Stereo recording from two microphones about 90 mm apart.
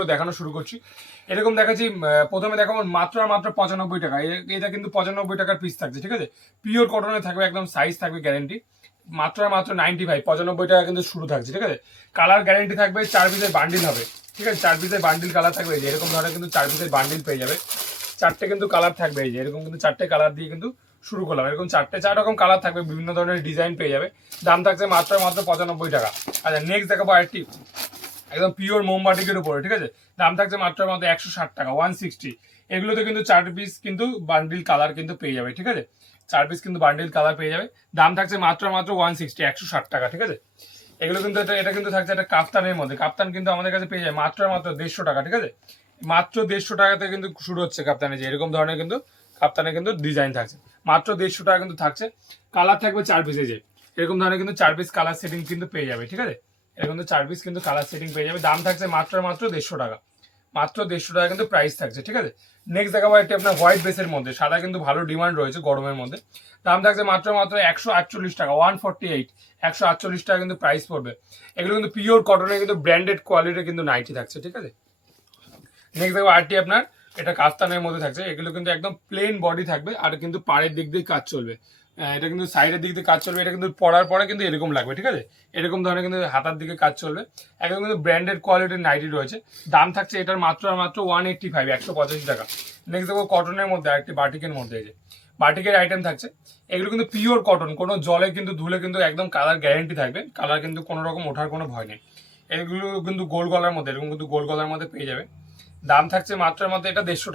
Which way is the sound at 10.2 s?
25° left (ahead or behind).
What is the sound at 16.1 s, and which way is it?
Speech, 15° left (ahead or behind).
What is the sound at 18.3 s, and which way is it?
Speech, 5° left (ahead or behind).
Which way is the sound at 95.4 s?
10° left (ahead or behind).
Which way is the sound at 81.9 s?
50° left (ahead or behind).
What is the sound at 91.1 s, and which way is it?
A man's voice, 25° left (ahead or behind).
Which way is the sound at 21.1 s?
35° left (ahead or behind).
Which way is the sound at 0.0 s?
20° left (ahead or behind).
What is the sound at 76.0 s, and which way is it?
Speech, 5° left (ahead or behind).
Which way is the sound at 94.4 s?
20° left (ahead or behind).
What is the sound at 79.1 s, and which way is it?
Speech, 35° left (ahead or behind).